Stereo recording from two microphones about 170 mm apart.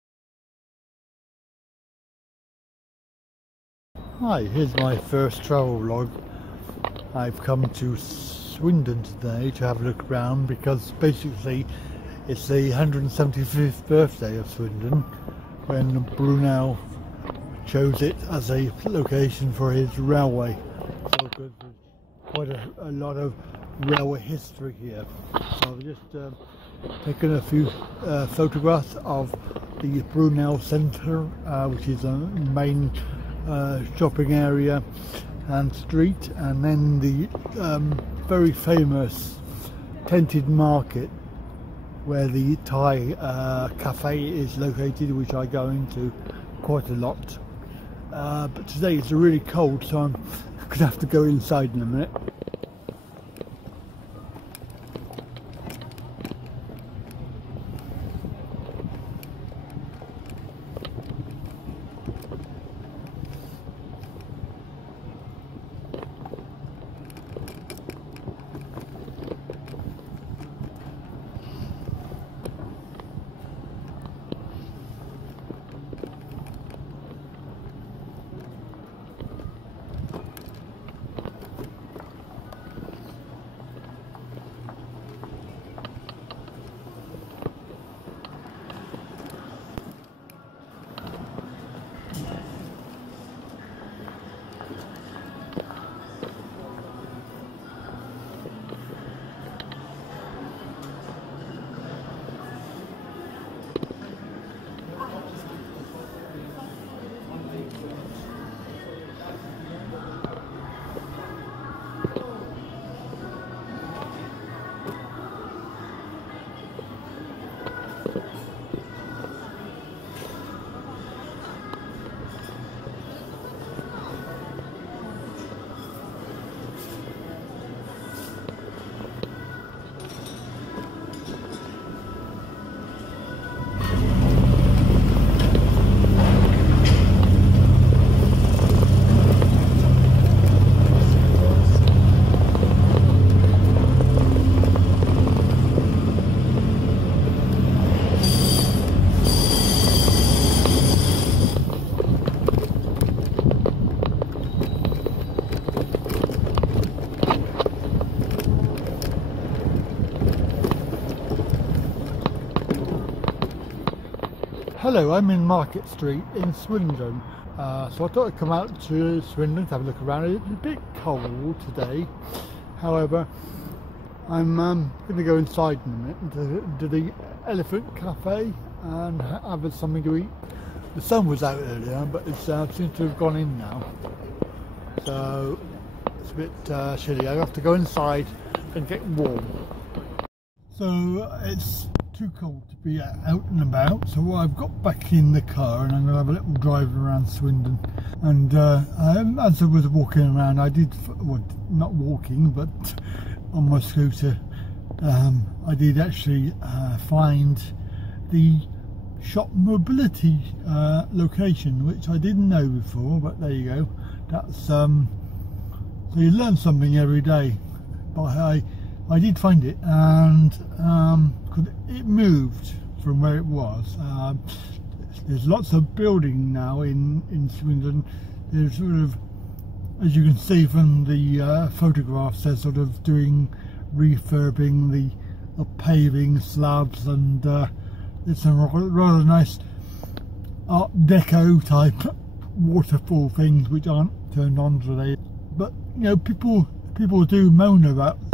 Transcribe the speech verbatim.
Hi, here's my first travel vlog. I've come to Swindon today to have a look around because basically it's the one hundred seventy-fifth birthday of Swindon when Brunel chose it as a location for his railway. So good, there's quite a, a lot of railway history here. So I've just uh, taken a few uh, photographs of the Brunel Centre, uh, which is a main uh, shopping area and street, and then the um, very famous tented market where the Thai uh, cafe is located, which I go into quite a lot. Uh, but today it's really cold, so I'm going to have to go inside in a minute. Hello, I'm in Market Street in Swindon, uh, so I thought I'd come out to Swindon to have a look around. It's a bit cold today, however I'm um, going to go inside in a minute to, to the Elephant Cafe and have something to eat. The sun was out earlier, but it uh, seems to have gone in now, so it's a bit uh, chilly. I have to go inside and get warm. So it's too cold to be out and about, so I've got back in the car and I'm going to have a little drive around Swindon. And uh, um, as I was walking around, I did, well, not walking, but on my scooter, um, I did actually uh, find the shop mobility uh, location, which I didn't know before, but there you go. That's um, so you learn something every day. But I I did find it, and um, it moved from where it was. Uh, there's lots of building now in, in Swindon. There's sort of, as you can see from the uh, photographs, they're sort of doing refurbing the uh, paving slabs, and uh, there's some rather nice Art Deco type waterfall things which aren't turned on today. But you know, people people do moan about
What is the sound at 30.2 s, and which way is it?
Speech, 10° right (ahead or behind).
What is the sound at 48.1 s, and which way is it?
Speech, 15° right (ahead or behind).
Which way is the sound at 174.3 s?
5° right (ahead or behind).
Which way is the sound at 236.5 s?
10° right (ahead or behind).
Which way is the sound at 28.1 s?
5° right (ahead or behind).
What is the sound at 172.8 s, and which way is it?
Speech, centre (ahead or behind).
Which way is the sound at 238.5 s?
5° right (ahead or behind).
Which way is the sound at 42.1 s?
10° right (ahead or behind).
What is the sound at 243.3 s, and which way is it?
Speech, 5° right (ahead or behind).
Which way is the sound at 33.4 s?
10° right (ahead or behind).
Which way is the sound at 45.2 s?
15° right (ahead or behind).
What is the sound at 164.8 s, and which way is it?
Speech, 5° right (ahead or behind).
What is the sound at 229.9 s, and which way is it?
Speech, 5° right (ahead or behind).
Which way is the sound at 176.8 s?
5° right (ahead or behind).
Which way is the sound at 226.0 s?
5° right (ahead or behind).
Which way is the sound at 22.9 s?
10° right (ahead or behind).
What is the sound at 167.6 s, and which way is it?
Speech, 5° right (ahead or behind).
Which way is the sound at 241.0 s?
5° right (ahead or behind).